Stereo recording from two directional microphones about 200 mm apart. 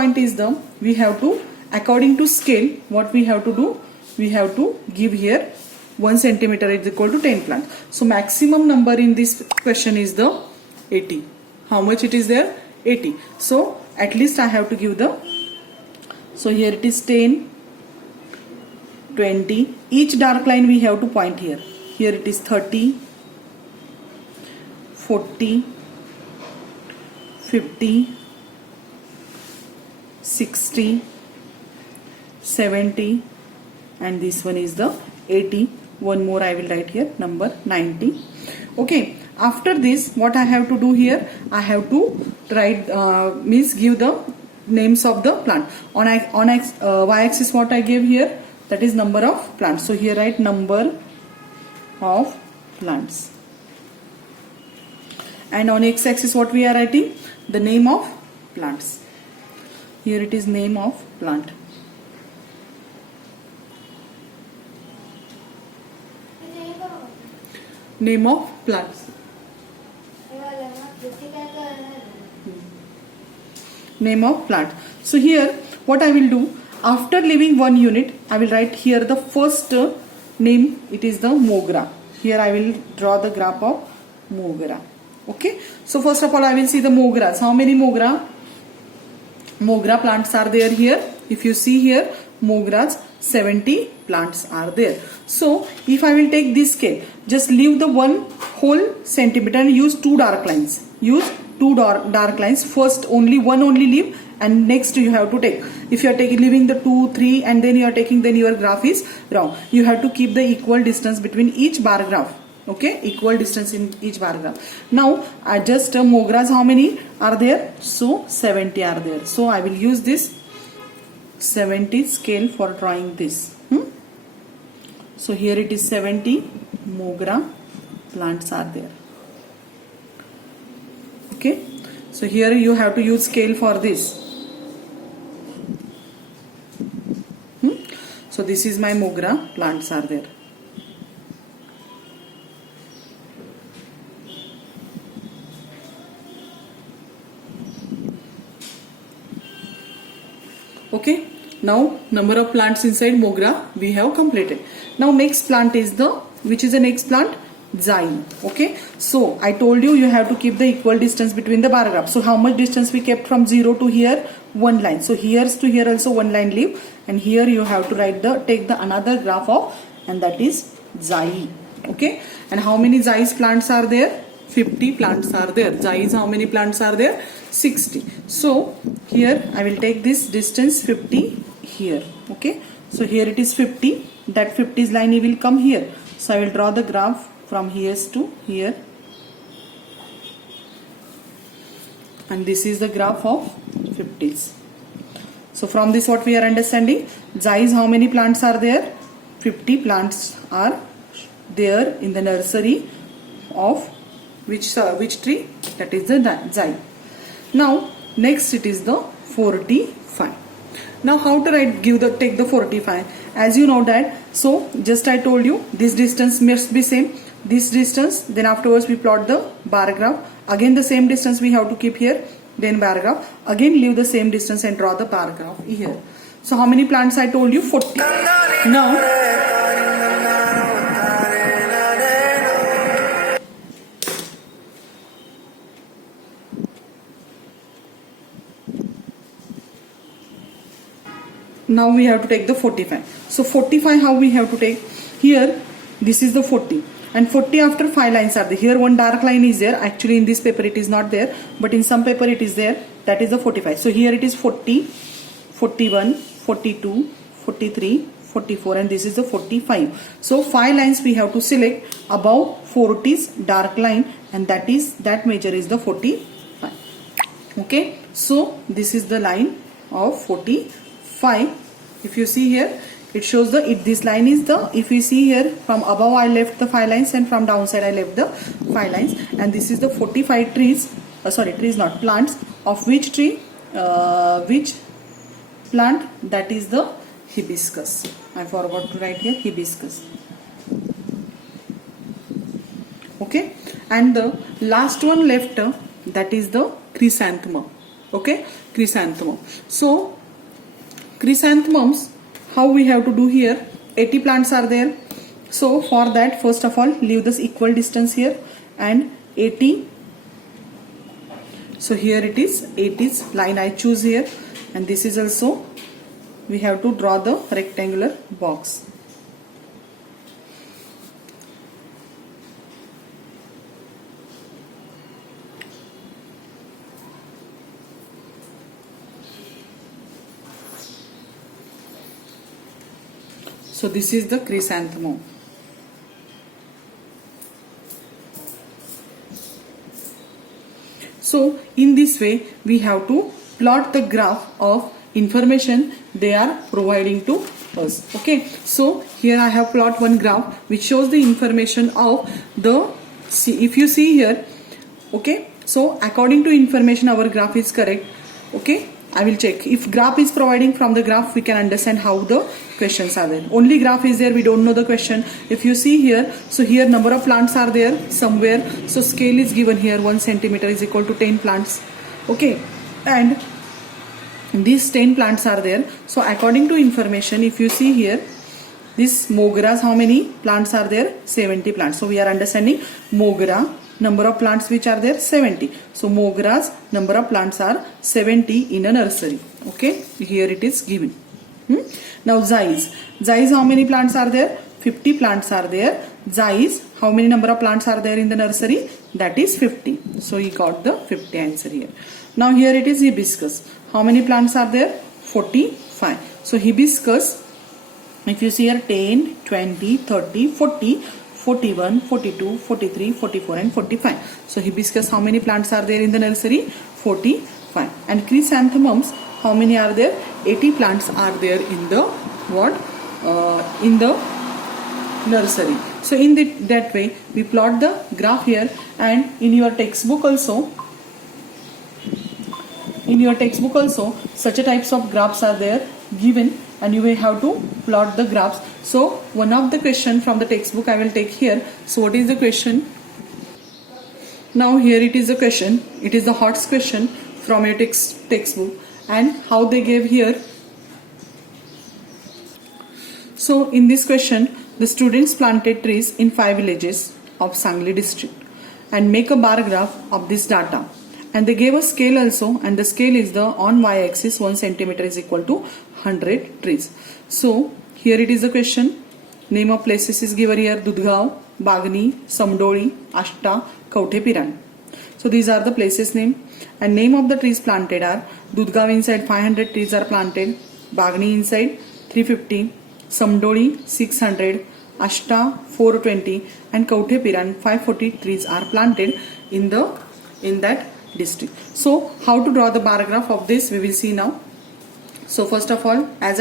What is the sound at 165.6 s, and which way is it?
A woman's voice, 40° right (ahead or behind).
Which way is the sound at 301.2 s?
55° right (ahead or behind).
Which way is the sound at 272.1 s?
50° right (ahead or behind).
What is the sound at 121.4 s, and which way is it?
A woman's voice, 50° right (ahead or behind).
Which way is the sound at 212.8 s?
50° right (ahead or behind).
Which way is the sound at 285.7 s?
40° right (ahead or behind).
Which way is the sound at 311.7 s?
50° right (ahead or behind).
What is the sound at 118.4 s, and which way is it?
A woman's voice, 30° right (ahead or behind).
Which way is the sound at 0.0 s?
50° right (ahead or behind).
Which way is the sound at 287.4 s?
50° right (ahead or behind).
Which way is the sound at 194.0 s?
30° right (ahead or behind).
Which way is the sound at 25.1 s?
40° right (ahead or behind).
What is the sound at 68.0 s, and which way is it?
Speech, 55° right (ahead or behind).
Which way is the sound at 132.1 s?
50° right (ahead or behind).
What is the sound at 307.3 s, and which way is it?
Speech, 40° right (ahead or behind).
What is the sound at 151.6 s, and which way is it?
A woman's voice, 55° right (ahead or behind).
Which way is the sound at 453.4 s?
50° right (ahead or behind).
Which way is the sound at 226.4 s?
50° right (ahead or behind).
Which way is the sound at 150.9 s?
50° right (ahead or behind).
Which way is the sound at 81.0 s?
45° right (ahead or behind).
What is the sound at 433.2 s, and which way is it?
A woman's voice, 35° right (ahead or behind).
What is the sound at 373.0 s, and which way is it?
A woman's voice, 50° right (ahead or behind).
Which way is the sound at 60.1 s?
45° right (ahead or behind).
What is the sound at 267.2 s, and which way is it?
Hiccup, 50° right (ahead or behind).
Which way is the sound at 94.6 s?
55° right (ahead or behind).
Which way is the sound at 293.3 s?
50° right (ahead or behind).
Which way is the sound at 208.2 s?
50° right (ahead or behind).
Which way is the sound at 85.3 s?
45° right (ahead or behind).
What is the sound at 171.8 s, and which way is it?
A woman's voice, 45° right (ahead or behind).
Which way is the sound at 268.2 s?
45° right (ahead or behind).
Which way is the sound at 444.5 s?
50° right (ahead or behind).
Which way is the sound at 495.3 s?
50° right (ahead or behind).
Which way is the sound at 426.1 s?
50° right (ahead or behind).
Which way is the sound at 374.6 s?
50° right (ahead or behind).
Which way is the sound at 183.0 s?
35° right (ahead or behind).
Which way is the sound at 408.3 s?
40° right (ahead or behind).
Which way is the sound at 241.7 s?
50° right (ahead or behind).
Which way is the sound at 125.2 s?
35° right (ahead or behind).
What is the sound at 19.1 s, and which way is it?
A woman's voice, 40° right (ahead or behind).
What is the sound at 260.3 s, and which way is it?
A woman's voice, 50° right (ahead or behind).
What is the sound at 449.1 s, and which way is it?
Speech, 50° right (ahead or behind).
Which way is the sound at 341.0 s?
50° right (ahead or behind).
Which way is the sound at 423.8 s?
45° right (ahead or behind).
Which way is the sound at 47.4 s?
45° right (ahead or behind).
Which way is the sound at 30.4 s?
40° right (ahead or behind).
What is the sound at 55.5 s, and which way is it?
A woman's voice, 45° right (ahead or behind).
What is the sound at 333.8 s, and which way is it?
A woman's voice, 50° right (ahead or behind).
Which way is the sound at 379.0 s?
45° right (ahead or behind).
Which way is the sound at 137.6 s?
50° right (ahead or behind).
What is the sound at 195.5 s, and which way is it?
A woman's voice, 40° right (ahead or behind).